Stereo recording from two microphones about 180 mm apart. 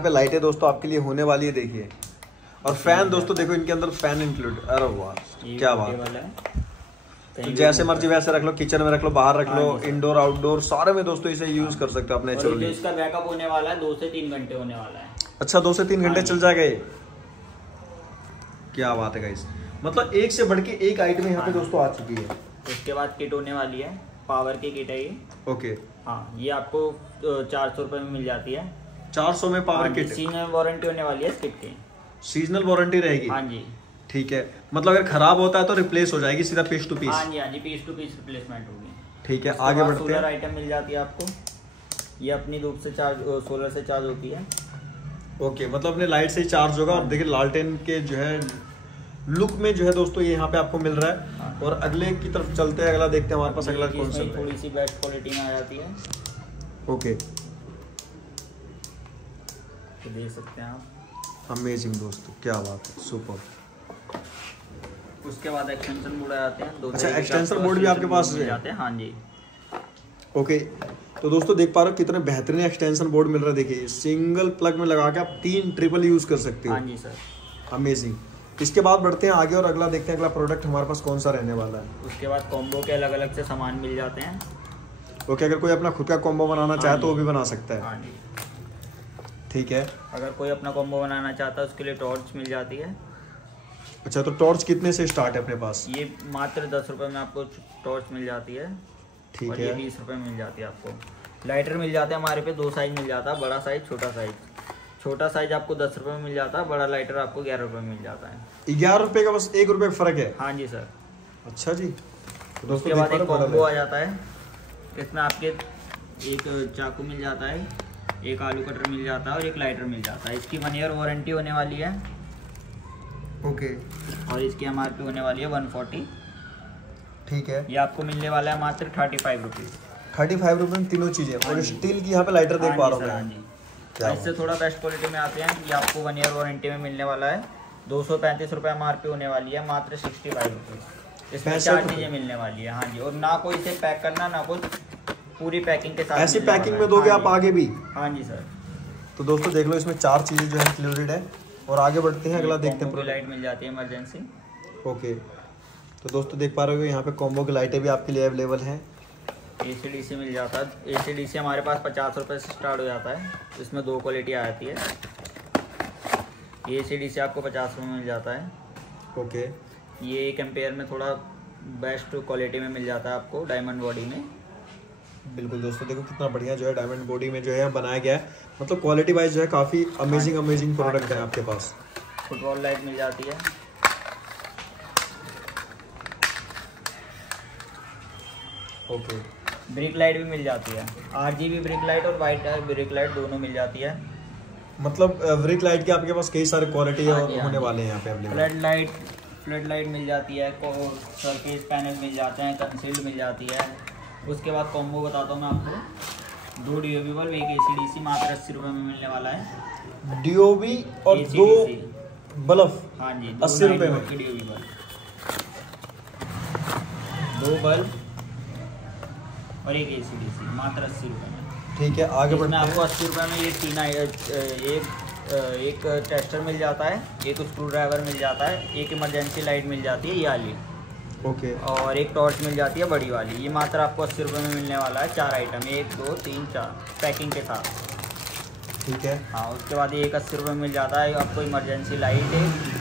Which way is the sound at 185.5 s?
5° right (ahead or behind).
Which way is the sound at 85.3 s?
5° right (ahead or behind).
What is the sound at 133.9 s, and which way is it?
Speech, 5° right (ahead or behind).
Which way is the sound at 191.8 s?
25° right (ahead or behind).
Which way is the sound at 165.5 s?
5° right (ahead or behind).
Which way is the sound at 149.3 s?
5° right (ahead or behind).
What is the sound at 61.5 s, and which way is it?
A man's voice, 5° right (ahead or behind).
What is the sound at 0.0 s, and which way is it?
Speech, 15° right (ahead or behind).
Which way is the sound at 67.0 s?
10° right (ahead or behind).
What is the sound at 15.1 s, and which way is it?
Speech, 15° right (ahead or behind).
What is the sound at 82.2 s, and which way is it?
Speech, 10° left (ahead or behind).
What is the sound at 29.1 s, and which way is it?
A man's voice, centre (ahead or behind).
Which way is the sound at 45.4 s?
Centre (ahead or behind).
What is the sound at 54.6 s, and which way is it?
Speech, 25° left (ahead or behind).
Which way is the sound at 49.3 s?
Centre (ahead or behind).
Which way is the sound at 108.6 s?
5° right (ahead or behind).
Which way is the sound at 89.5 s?
10° right (ahead or behind).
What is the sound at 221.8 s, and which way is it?
Speech, 5° right (ahead or behind).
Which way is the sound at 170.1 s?
10° right (ahead or behind).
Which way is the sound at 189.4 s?
10° right (ahead or behind).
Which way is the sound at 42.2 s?
30° left (ahead or behind).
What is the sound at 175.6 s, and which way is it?
Speech, centre (ahead or behind).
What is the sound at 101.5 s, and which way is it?
Speech, 5° left (ahead or behind).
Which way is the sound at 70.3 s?
5° right (ahead or behind).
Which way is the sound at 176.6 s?
5° right (ahead or behind).